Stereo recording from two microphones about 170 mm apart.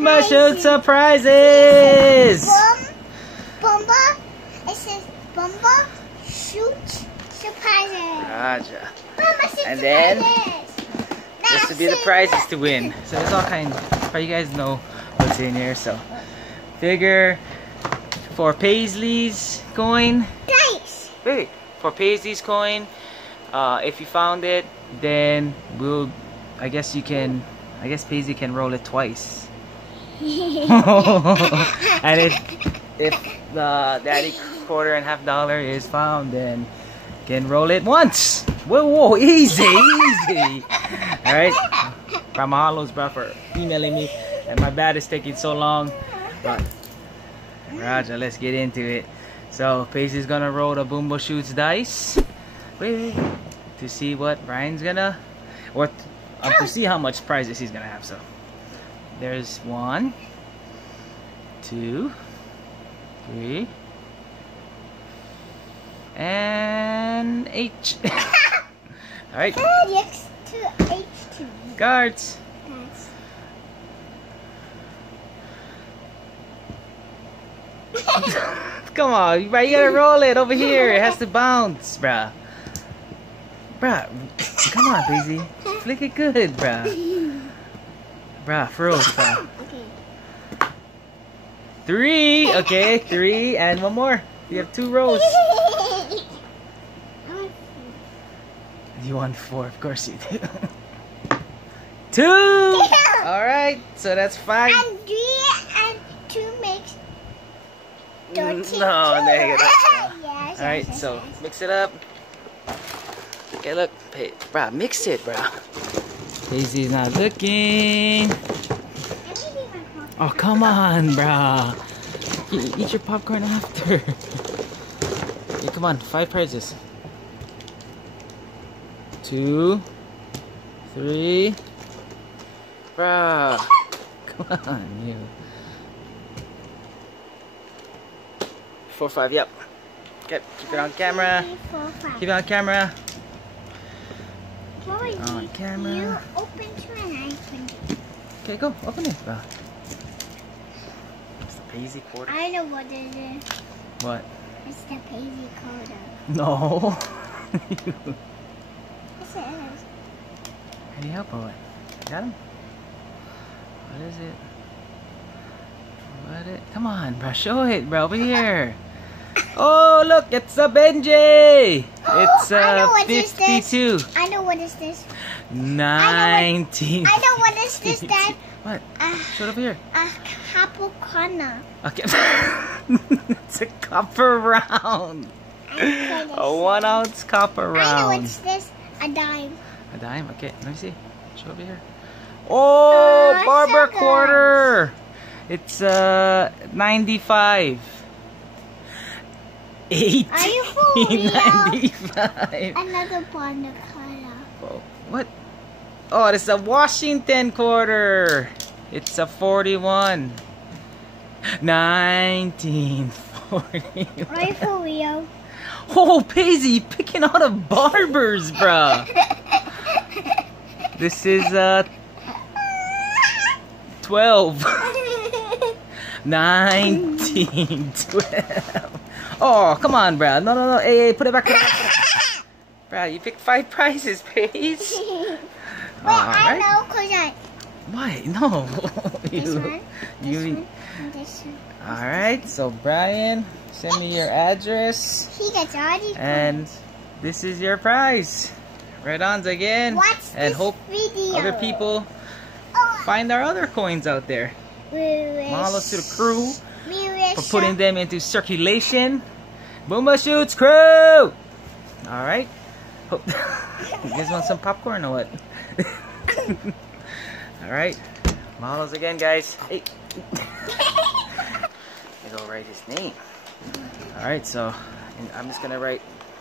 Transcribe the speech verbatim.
Mushroom surprises! Bomba, it says Bomba shoot surprises. Gotcha. And then this would be the prizes to win. So there's all kinds. But you guys know what's in here. So figure for Paisley's coin. Nice. Wait, for Paisley's coin. Uh, if you found it, then we'll. I guess you can. I guess Paisley can roll it twice. And if if the daddy quarter and half dollar is found, then can roll it once. Whoa, whoa, easy, easy. All right, from Mahalos, bro, for emailing me, and my bad is taking so long. But Raja, let's get into it. So Paisley's gonna roll the Bumbo Shoots dice. Wait, wait, to see what Brian's gonna, or uh, to see how much prizes he's gonna have. So. There's one, two, three, and H. All right. X to H two. Cards. Cards. Come on, bro, you gotta roll it over here. It has to bounce, bruh. Bruh, come on, Paisley. Flick it good, bruh. Bruh, froze, bruh. Okay. Three, okay, three, and one more. You have two rows. You want four, of course you do. Two! Alright, so that's five. And three and two makes thirteen. No, negative. Yes, alright, yes, so yes. Mix it up. Okay, look, hey, bruh, mix it, bruh. Paisley's not looking. Oh, come on, brah. Eat your popcorn after. Okay, come on, five prizes. Two, three. Brah. Come on, you. Four, five, yep. Okay, keep it on camera. Keep it on camera. Keep it on camera. You open two and I open two. Okay, go, open it, brah. Paisley quarter. I know what it is. What? It's the Paisley quarter. No. Yes, it is. Any help or what? Got him? What is it? What it? Come on, bro. Show it, bro. Over here. Oh, look. It's a Benji. It's uh, fifty-two. I know what is this. nineteen. I know what is this, Dad. What? Uh, Show it over here. A copper corner. Okay. It's a copper round. A one ounce copper round. I know what's this. A dime. A dime? Okay. Let me see. Show over here. Oh, uh, barber so quarter. It's uh ninety-five. eighteen ninety-five. Another barber color. Oh, what? Oh, it's a Washington quarter. It's a forty-one. nineteen forty-one. Right for real. Oh, Paisley, picking out of barbers, bruh. This is uh twelve. nineteen twelve. Oh, come on, bruh. No, no, no. Hey, hey, put it back. Put it back. Bruh, you picked five prizes, Paige. Wait, I right. know, cause I. Why? No. you, this one, you, this one, and this one. All right. So Brian, send me your address. He gets all these. And coins. This is your prize. Right on again. Watch and this hope video. Other people oh. find our other coins out there. Mahalo to the crew for putting them into circulation. Bumbo Shoots crew. All right. Hope you guys want some popcorn or what? Alright, mahalos again, guys. Hey. I'll write his name. Alright, so I'm just gonna write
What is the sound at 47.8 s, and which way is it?
Speech, 5° left (ahead or behind).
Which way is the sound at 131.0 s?
25° left (ahead or behind).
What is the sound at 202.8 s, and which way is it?
A woman's voice, 30° left (ahead or behind).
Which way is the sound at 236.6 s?
55° left (ahead or behind).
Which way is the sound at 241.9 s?
5° left (ahead or behind).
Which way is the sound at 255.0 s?
40° left (ahead or behind).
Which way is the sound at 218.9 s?
45° left (ahead or behind).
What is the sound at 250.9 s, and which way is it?
A child's voice, 50° left (ahead or behind).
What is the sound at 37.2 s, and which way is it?
Speech, 10° left (ahead or behind).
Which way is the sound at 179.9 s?
40° left (ahead or behind).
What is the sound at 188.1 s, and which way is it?
A child's voice, 50° left (ahead or behind).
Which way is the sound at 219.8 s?
50° left (ahead or behind).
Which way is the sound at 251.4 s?
10° left (ahead or behind).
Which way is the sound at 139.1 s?
15° left (ahead or behind).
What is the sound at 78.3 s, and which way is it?
Speech, 5° left (ahead or behind).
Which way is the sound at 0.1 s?
10° left (ahead or behind).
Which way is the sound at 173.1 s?
50° left (ahead or behind).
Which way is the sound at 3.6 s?
60° left (ahead or behind).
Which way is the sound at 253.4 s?
Centre (ahead or behind).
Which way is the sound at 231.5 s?
50° left (ahead or behind).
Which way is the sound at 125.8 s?
25° left (ahead or behind).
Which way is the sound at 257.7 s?
5° left (ahead or behind).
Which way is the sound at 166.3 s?
10° left (ahead or behind).